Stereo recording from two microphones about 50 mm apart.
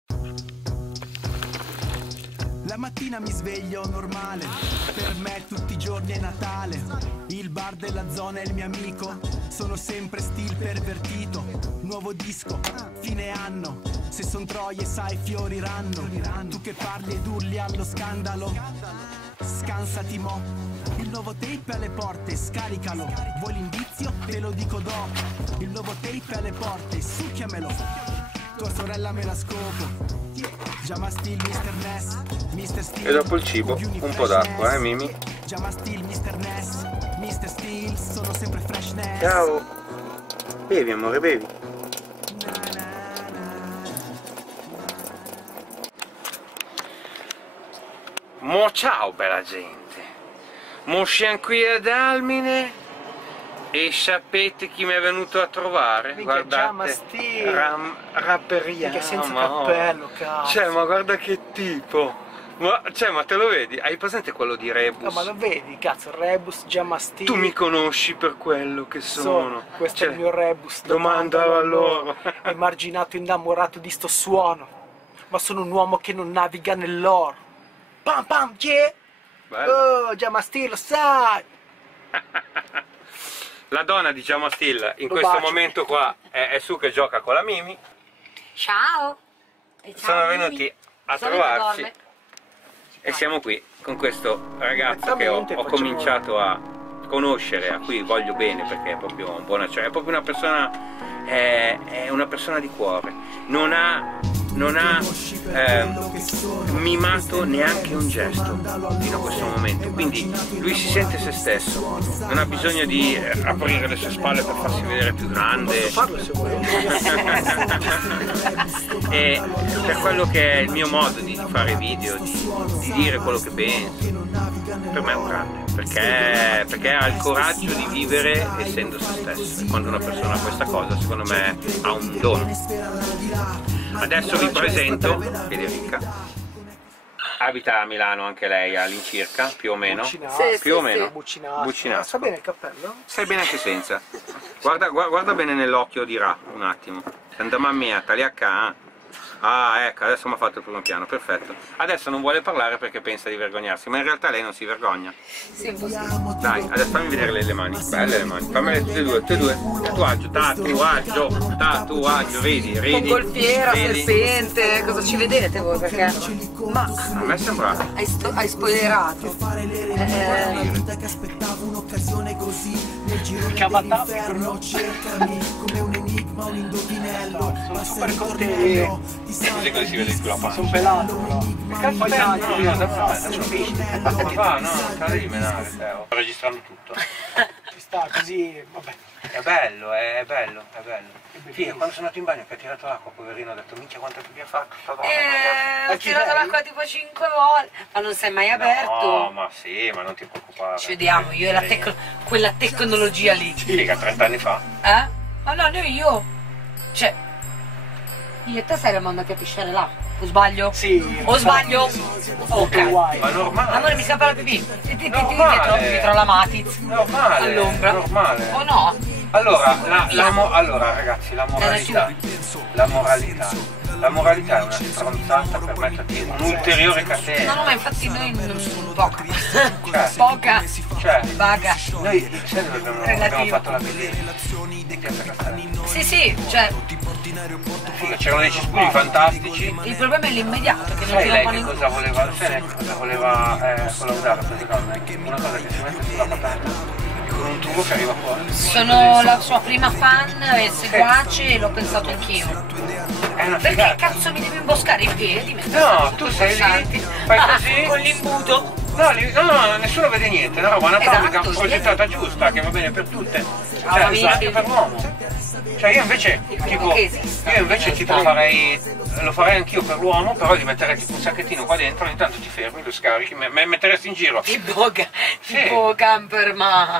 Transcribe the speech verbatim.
La mattina mi sveglio normale, per me tutti i giorni è Natale. Il bar della zona è il mio amico, sono sempre stil pervertito. Nuovo disco, fine anno, se son troie sai fioriranno. Tu che parli ed urli allo scandalo, scansati mo. Il nuovo tape alle porte, scaricalo. Vuoi l'indizio? Te lo dico dopo. Il nuovo tape alle porte, succhiamelo. Tua sorella me la scopo. Giama Steel, mister Ness, mister Steel. E dopo il cibo un po' d'acqua, eh Mimi? Giama Steel, mister Ness, mister Steel, sono sempre freshness. Ciao. Bevi amore, bevi. Mo ciao bella gente. Mo siamo qui ad Almine e sapete chi mi è venuto a trovare? Minchia, guardate, ram, rapperiamo. Che senza cappello, cazzo. Cioè, ma guarda che tipo. Ma, cioè, ma te lo vedi? Hai presente quello di Rebus? No, ma lo vedi, cazzo, Rebus, Giamastini. Tu mi conosci per quello che sono. So, questo cioè, è il mio Rebus. Domandalo a loro. Emarginato, innamorato di sto suono. Ma sono un uomo che non naviga nell'oro. Pam pam, yeah. Oh, Giamastini, lo sai. La donna di Giamastini in lo questo bacio. momento qua è, è su che gioca con la Mimi. Ciao. E ciao sono venuti Mimi. a Sono trovarci e siamo qui con questo ragazzo che ho, ho cominciato a conoscere, a cui voglio bene perché è proprio un buona, cioè è proprio una persona, è, è una persona di cuore, non ha, non ha eh, mimato neanche un gesto fino a questo momento, quindi lui si sente se stesso, non ha bisogno di aprire le sue spalle per farsi vedere più grande. E per quello che è il mio modo di fare video, di, di dire quello che penso, per me è un grande, perché, perché ha il coraggio di vivere essendo se stesso, e quando una persona ha questa cosa secondo me ha un dono. Adesso vi presento Federica, abita a Milano anche lei all'incirca, più o meno, sì, più sì, o meno, Buccinasco. Sta bene il cappello? Stai bene anche senza, guarda, guarda, guarda bene nell'occhio di Ra un attimo, andamma mia, taliacca. Ah, ecco, adesso mi ha fatto il primo piano, perfetto. Adesso non vuole parlare perché pensa di vergognarsi, ma in realtà lei non si vergogna. Sì, dai, adesso fammi vedere le, le mani, belle le mani, fammele tutte e due, tutte e due. Tatuaggio, tatuaggio, tatuaggio, vedi, vedi. Mongolfiera, serpente, cosa ci vedete voi? Perché? Ma a me sembra. Hai, hai spoilerato. Eh... Cavatappi per non cercarmi come un enigma, un indovinello. Sono super contento. Così così si vede il culo. Sono pelato però. Che cazzo fai? Cosa fa? No, non cara di menare. Sto registrando tutto. Ci sta così, vabbè. È bello, è bello, è bello. Figlia, quando sono andato in bagno che ha tirato l'acqua, poverino, ho detto minchia quanto più ha fatto. Eh, ho tirato l'acqua tipo cinque volte, ma non sei mai aperto. No, ma sì, ma non ti preoccupare. Ci vediamo, io e la tec quella tecnologia lì. Figa, trenta anni fa. Eh? Ma no, noi io. Cioè, io e te saremmo andati a pisciare là. O sbaglio? Sì. O sbaglio? Sì, sì, ok. Ma normale. Amore, mi scappa la pipì. Ti ti ti dietro la Matiz. Normale. All'ombra. Normale. O no? Allora, la, la mo allora ragazzi, la moralità, la moralità, la moralità è una stronzata per metterti un'ulteriore catena. No, no, ma infatti noi non poca, cioè, poca, cioè, vaga. Noi sai dove abbiamo, abbiamo fatto la bellezza? Sì, sì, cioè. C'erano dei cespugli fantastici. Il problema è l'immediato, che non sai lei che cosa voleva, sai cosa voleva eh, collaudare praticamente? Una cosa che si mette sulla patata. Un tubo che arriva fuori. Sono la sua prima fan e seguace e l'ho pensato anch'io. Perché cazzo mi devi imboscare i piedi? No, tu sei lì, fai così. Con l'imbuto. No, no, no, nessuno vede niente, è una roba, una fabbrica esatto, progettata sì. giusta, che va bene per tutte. Cioè, ah, anche per l'uomo. Cioè io invece, tipo, io invece tipo farei, lo farei anch'io per l'uomo, però gli metterei tipo un sacchettino qua dentro, ogni tanto ti fermi, lo scarichi, me, me metteresti in giro. Tipo, sì. tipo camper, ma...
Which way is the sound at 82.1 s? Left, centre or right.
Left.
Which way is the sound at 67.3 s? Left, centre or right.
Centre.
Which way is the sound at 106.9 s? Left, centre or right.
Centre.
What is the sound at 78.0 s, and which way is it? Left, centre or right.
Speech, centre.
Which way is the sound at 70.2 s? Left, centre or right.
Centre.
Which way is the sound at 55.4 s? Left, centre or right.
Centre.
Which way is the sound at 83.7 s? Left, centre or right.
Centre.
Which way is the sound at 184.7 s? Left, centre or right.
Centre.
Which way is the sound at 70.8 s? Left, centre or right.
Centre.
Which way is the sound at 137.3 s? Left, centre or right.
Centre.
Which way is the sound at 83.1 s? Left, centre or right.
Centre.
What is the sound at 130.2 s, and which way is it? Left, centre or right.
Speech, centre.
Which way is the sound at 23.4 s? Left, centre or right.
Centre.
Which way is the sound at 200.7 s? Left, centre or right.
Centre.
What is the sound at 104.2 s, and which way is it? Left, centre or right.
Speech, centre.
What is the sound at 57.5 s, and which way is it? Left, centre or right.
Speech, left.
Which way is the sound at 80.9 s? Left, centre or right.
Centre.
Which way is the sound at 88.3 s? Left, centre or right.
Centre.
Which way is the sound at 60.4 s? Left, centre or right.
Centre.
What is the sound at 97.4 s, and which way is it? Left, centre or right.
Speech, left.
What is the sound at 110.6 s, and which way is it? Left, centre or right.
Speech, centre.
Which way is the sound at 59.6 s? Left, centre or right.
Centre.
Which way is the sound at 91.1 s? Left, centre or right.
Left.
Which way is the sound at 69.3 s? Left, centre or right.
Centre.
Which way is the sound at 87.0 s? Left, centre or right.
Centre.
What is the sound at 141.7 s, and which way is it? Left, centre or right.
Speech, left.